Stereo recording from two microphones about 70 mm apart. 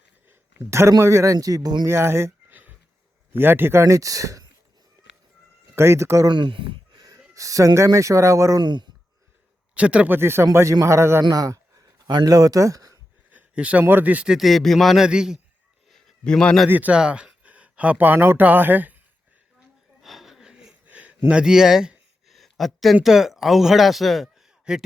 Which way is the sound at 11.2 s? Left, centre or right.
Right.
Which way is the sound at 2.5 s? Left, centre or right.
Right.